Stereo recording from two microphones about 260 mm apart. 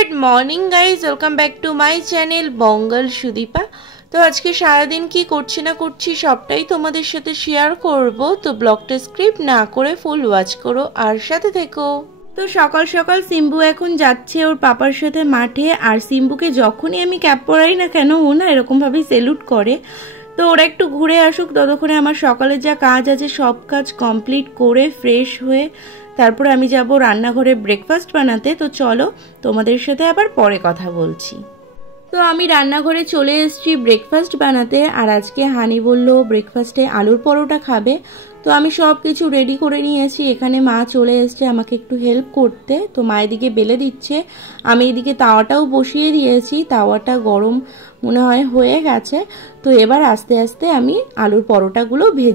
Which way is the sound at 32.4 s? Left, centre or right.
Centre.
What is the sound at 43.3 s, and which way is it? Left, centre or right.
A woman's voice, centre.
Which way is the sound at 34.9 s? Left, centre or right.
Centre.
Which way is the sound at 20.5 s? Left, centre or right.
Right.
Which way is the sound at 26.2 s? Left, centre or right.
Right.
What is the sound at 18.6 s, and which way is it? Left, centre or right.
A woman's voice, right.